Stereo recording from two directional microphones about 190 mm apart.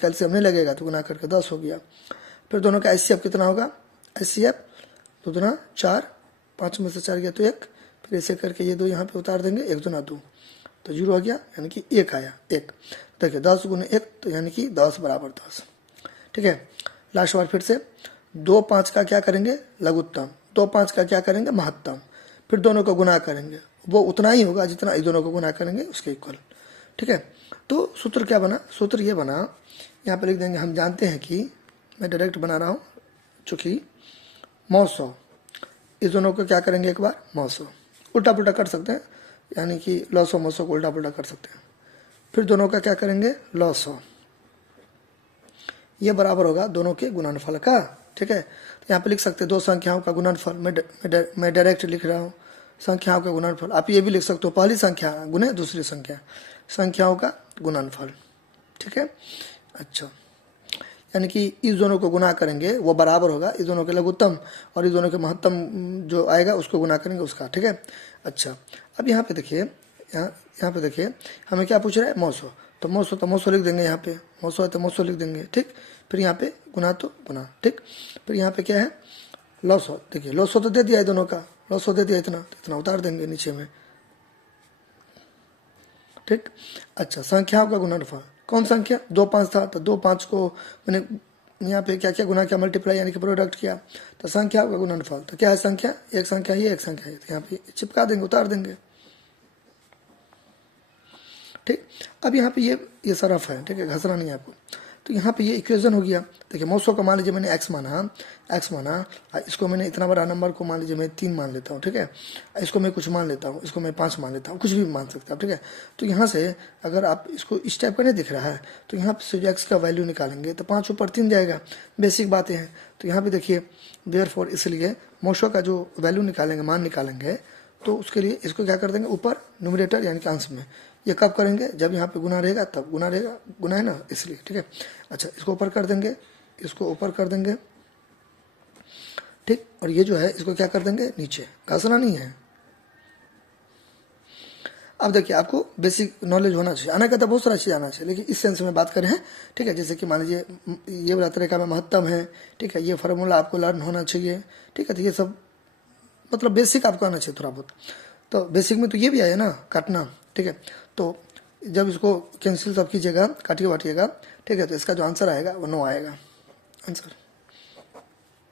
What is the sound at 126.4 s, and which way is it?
Speech, 35° left (ahead or behind).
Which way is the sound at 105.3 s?
30° left (ahead or behind).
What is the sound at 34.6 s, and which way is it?
Speech, 35° left (ahead or behind).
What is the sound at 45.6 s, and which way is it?
Speech, 35° left (ahead or behind).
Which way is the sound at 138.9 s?
25° left (ahead or behind).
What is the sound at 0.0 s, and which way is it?
Speech, 35° left (ahead or behind).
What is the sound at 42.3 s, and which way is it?
Speech, 30° left (ahead or behind).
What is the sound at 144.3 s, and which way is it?
Speech, 25° left (ahead or behind).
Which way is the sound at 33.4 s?
35° left (ahead or behind).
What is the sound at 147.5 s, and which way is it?
Speech, 30° left (ahead or behind).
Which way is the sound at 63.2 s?
30° left (ahead or behind).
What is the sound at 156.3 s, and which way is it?
Speech, 30° left (ahead or behind).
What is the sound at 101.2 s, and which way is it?
Speech, 25° left (ahead or behind).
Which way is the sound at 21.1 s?
35° left (ahead or behind).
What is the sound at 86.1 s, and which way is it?
Speech, 35° left (ahead or behind).